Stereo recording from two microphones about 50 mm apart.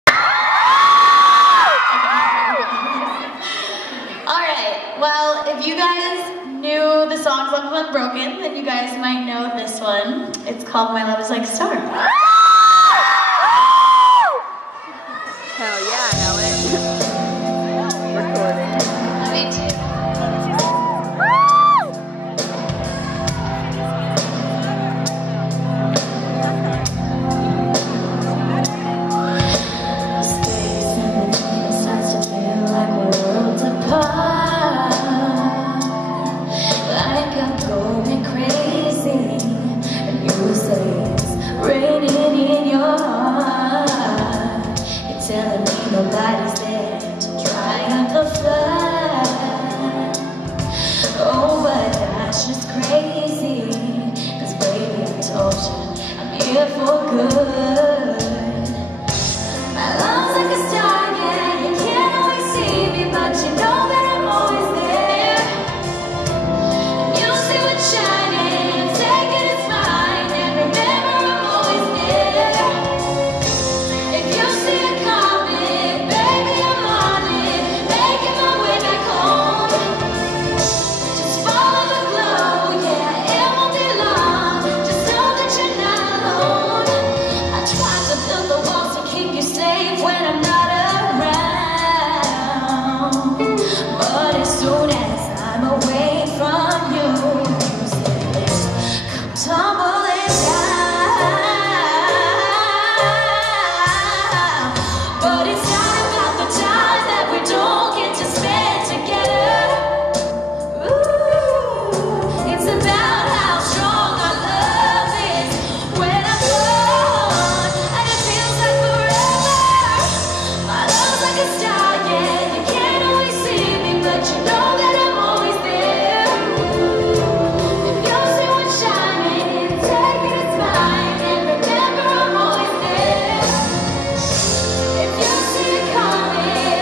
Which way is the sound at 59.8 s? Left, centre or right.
Right.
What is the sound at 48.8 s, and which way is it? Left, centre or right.
Music, right.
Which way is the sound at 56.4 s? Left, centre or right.
Right.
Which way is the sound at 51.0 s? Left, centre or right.
Right.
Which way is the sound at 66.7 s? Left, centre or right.
Right.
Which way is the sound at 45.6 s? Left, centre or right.
Right.